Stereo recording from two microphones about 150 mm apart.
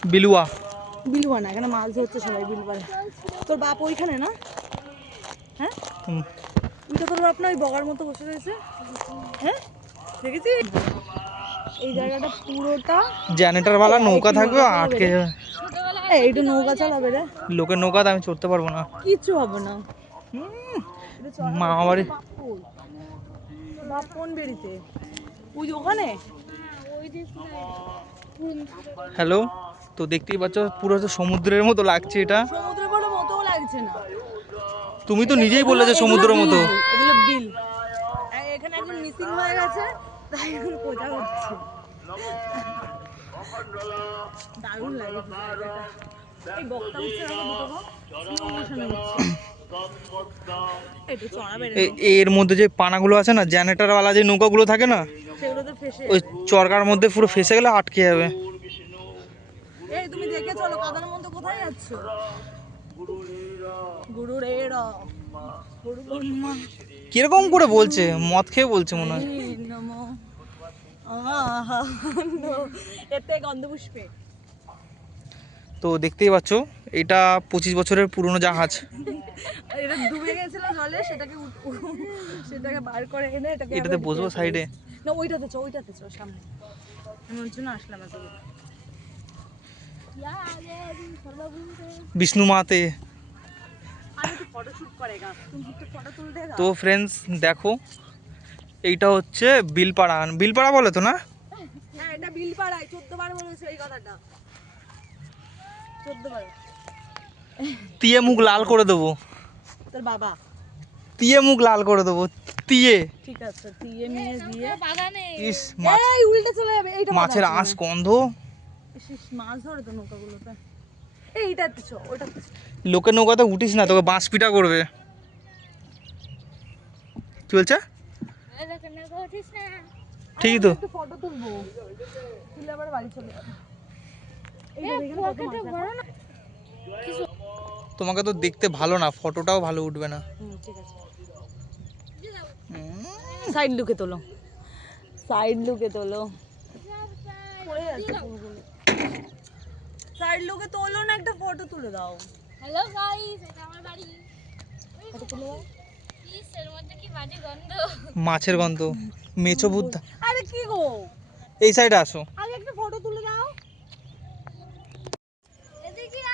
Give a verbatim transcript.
বিলুয়া বিলুয়া না, এখানে মাছ ধরছে সবাই বিলুয়ারে। তোর বাপ ওইখানে না? হ্যাঁ ওইটা তোর বাপ না ওই বগার মতো বসে রয়েছে? হ্যাঁ দেখেছিস? এই জায়গাটা পুরোটা জেনারেটর वाला নৌকা থাকবে আটকে যাবে। এই এইটা নৌকা চালাবে রে, লোকের নৌকাতে আমি চড়তে পারবো না, কিছু হবে না। মামা বাড়ি বাপ কোন বেরিতে? ওই ওখানে। হ্যালো, তো দেখতেই পাচ্ছ পুরো তো সমুদ্রের মতো লাগছে। এটা সমুদ্রের মতো লাগছে না, তুমি তো নিজেই বললে যে সমুদ্রের মতো। এগুলো বিল, এখানে একজন মিসিং হয়ে গেছে তাই এখন খোঁজা হচ্ছে। দারুণ লাগে জায়গাটা। এই বক্তা উঠছে না দুটো বক স্লো মোশনে হচ্ছে। একটু চড়া বেরে এর মধ্যে যে পানাগুলো আছে না, জেনারেটর वाला যে নৌকাগুলো থাকে না, সেগুলো তো ফেসে ওই চরকার মধ্যে পুরো ফেসে গেলে আটকে যাবে। এই তুমি দেখে চলো কাদার মধ্যে কোথায় যাচ্ছ? গুরুরেরা গুরুমা কিরকম করে বলছে, মদ খেয়ে বলছে মনে হয়। নমো আহা এতে গন্ধপুষ্পে। তো দেখতেই পাচ্ছ এটা পঁচিশ বছরের পুরনো জাহাজ। এটা ডুবে গেছিল জলে, সেটাকে সেটাকে বার করে এনে এটাকে এটাতে বসবো সাইডে না, ওইটাতে চ ওইটাতে চ সামনে। আমি ওর জন্য আসলাম এত দূর। বিষ্ণু মাতে তো ফ্রেন্ডস দেখো এইটা হচ্ছে বিলপাড়া। বিলপাড়া বলে তো না? হ্যাঁ এটা বিলপাড়ায় চোদ্দ বার বলেছে এই কথাটা, চোদ্দ বার। তিয়ে মুখ লাল করে দেবো তোর বাবা, তিয়ে মুখ লাল করে দেবো তিয়ে। ঠিক আছে তিয়ে নিয়ে দিয়ে বাগানে ইস মাছ এই উল্টে চলে যাবে। এইটা মাছের আঁশ গন্ধ, ইস মাছ ধরে তো নৌকাগুলোতে। এইটাতে চ ওইটাতে লোকের নৌকাতে উঠিস না, তোকে বাঁশ পিটা করবে। কি বলছে? ঠিকই তো, ফটো তুলবো তুলে আবার বাড়ি চলে যাবে। তোমাকে তো দেখতে ভালো না, ফটোটাও ভালো উঠবে না। ঠিক আছে সাইড লুকে তোলো, সাইড লুকে তোলো, সাইড লুকে তোলো না, একটা ফটো তুলে দাও। হ্যালো গাইস, এটা আমার বাড়ি। ফটো তুলে দাও। ইস এর মধ্যে কি বাজে গন্ধ, মাছের গন্ধ, মেছো বুদ্ধা। আরে কি গো, এই সাইডে আসো, আগে একটা ফটো তুলে দাও।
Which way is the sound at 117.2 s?
20° left (ahead or behind).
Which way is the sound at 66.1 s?
50° left (ahead or behind).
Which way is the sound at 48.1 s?
50° left (ahead or behind).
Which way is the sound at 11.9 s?
65° right (ahead or behind).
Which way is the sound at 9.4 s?
50° right (ahead or behind).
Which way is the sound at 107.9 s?
5° left (ahead or behind).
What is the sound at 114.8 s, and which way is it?
Speech, 65° left (ahead or behind).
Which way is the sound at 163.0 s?
30° right (ahead or behind).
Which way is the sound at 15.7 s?
35° right (ahead or behind).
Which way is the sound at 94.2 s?
10° left (ahead or behind).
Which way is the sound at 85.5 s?
50° right (ahead or behind).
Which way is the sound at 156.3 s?
10° right (ahead or behind).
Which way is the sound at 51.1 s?
35° left (ahead or behind).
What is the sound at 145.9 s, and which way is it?
Speech, 15° left (ahead or behind).